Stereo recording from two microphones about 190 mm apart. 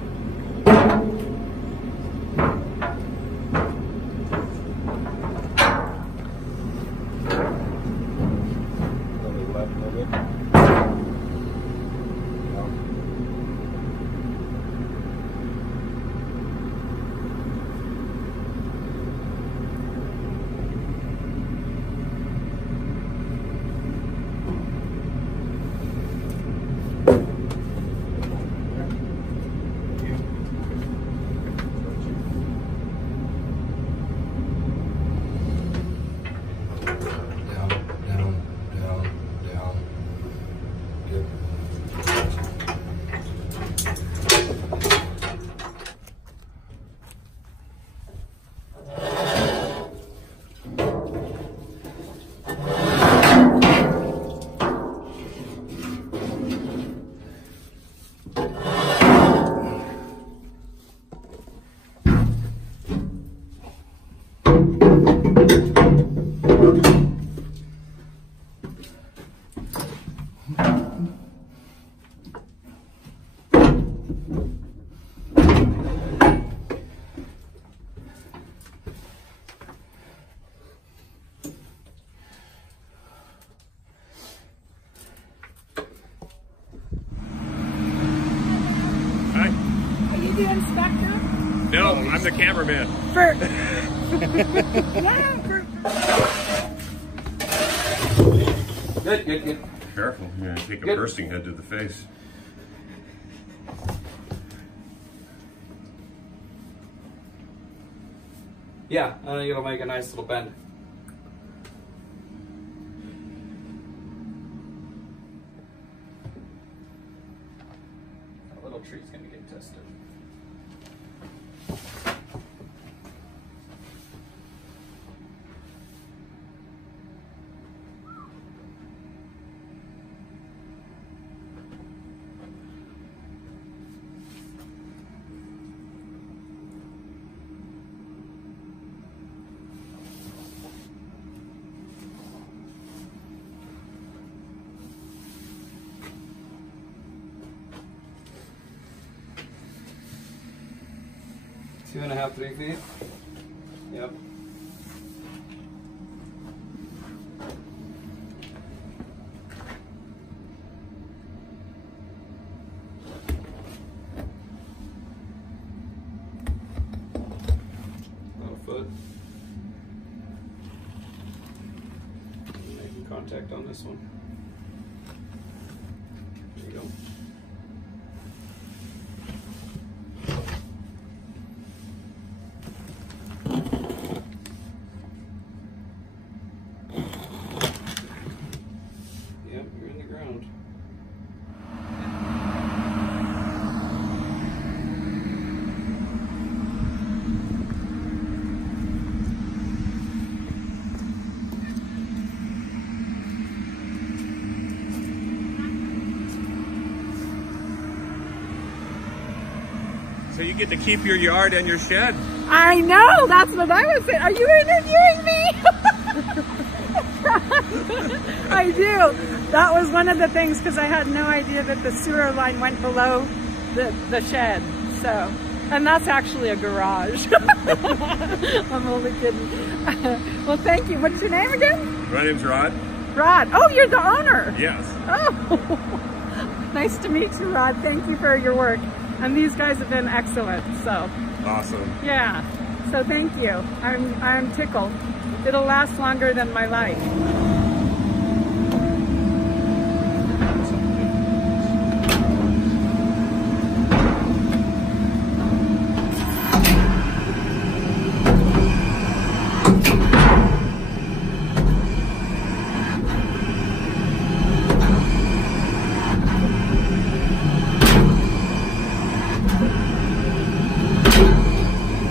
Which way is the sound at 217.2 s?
5° right (ahead or behind).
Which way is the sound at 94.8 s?
25° left (ahead or behind).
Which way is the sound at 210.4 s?
15° right (ahead or behind).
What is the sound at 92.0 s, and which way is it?
Speech, centre (ahead or behind).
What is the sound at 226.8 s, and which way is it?
Vehicle, 10° right (ahead or behind).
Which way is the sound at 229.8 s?
5° right (ahead or behind).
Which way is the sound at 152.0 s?
5° left (ahead or behind).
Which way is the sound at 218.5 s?
10° right (ahead or behind).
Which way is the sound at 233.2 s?
10° left (ahead or behind).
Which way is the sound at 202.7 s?
50° left (ahead or behind).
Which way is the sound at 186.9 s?
5° right (ahead or behind).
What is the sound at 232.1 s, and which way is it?
Speech, 10° right (ahead or behind).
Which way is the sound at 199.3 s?
Centre (ahead or behind).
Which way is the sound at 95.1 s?
45° left (ahead or behind).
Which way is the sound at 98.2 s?
5° right (ahead or behind).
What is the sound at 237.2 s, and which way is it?
Speech, 15° left (ahead or behind).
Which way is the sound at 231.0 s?
10° left (ahead or behind).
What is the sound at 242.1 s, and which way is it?
Speech, 10° left (ahead or behind).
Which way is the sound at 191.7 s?
Centre (ahead or behind).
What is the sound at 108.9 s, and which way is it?
Speech, centre (ahead or behind).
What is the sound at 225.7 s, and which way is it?
Speech, 10° right (ahead or behind).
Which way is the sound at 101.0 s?
10° right (ahead or behind).